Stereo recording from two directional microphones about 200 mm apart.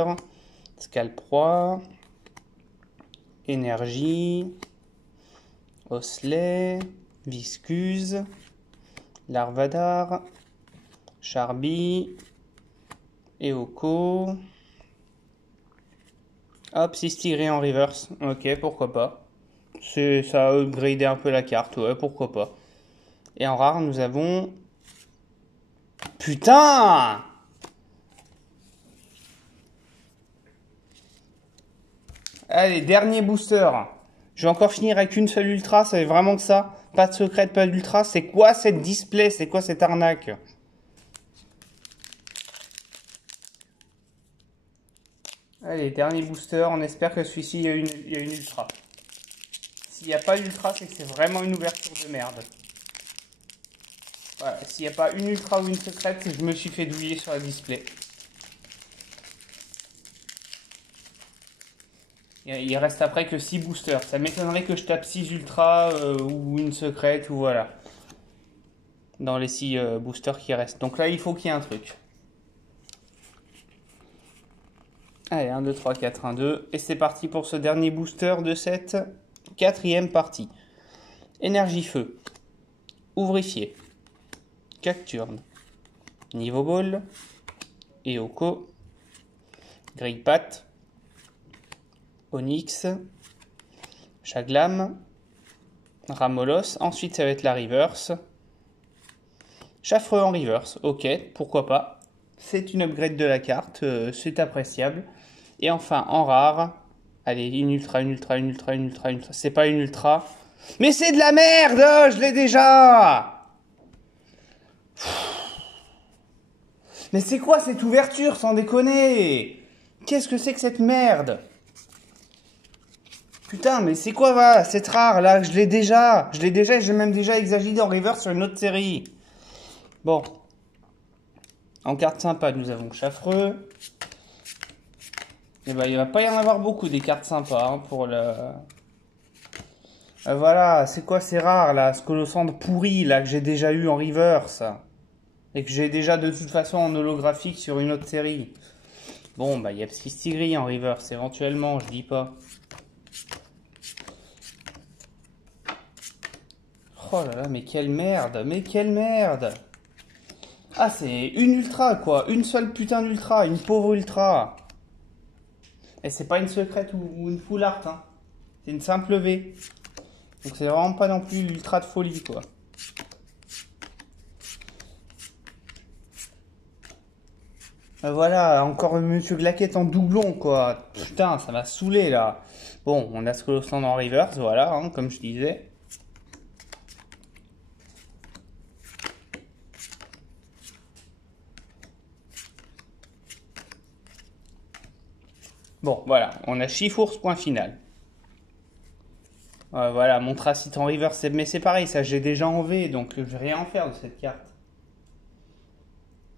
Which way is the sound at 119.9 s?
Centre (ahead or behind).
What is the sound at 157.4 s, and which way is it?
Speech, 20° left (ahead or behind).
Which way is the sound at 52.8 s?
40° left (ahead or behind).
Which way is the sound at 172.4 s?
50° left (ahead or behind).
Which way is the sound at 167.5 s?
35° left (ahead or behind).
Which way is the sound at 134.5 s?
50° left (ahead or behind).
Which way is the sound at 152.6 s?
50° left (ahead or behind).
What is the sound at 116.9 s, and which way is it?
Speech, centre (ahead or behind).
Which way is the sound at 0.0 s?
Centre (ahead or behind).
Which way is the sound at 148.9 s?
5° left (ahead or behind).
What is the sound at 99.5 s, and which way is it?
Speech, centre (ahead or behind).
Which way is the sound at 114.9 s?
Centre (ahead or behind).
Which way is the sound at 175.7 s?
50° left (ahead or behind).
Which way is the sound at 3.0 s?
Centre (ahead or behind).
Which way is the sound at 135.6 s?
25° left (ahead or behind).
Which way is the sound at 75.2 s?
10° left (ahead or behind).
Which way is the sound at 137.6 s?
25° left (ahead or behind).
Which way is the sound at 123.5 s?
Centre (ahead or behind).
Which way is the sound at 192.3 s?
50° left (ahead or behind).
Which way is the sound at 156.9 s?
25° left (ahead or behind).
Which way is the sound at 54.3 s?
20° left (ahead or behind).